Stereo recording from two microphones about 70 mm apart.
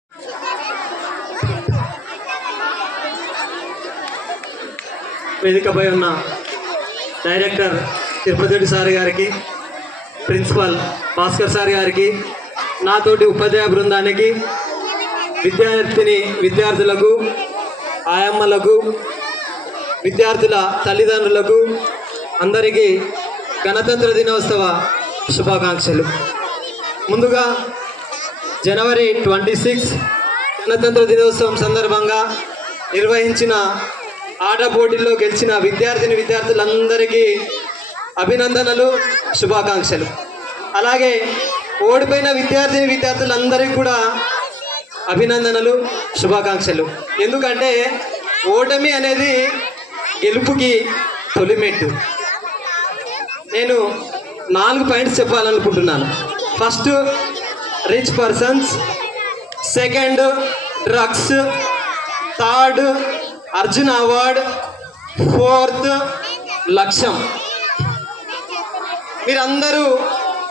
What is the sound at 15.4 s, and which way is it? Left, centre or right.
A man's voice, right.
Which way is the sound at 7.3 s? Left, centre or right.
Right.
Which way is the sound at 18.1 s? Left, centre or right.
Right.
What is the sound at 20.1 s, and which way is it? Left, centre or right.
Speech, centre.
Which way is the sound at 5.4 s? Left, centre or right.
Right.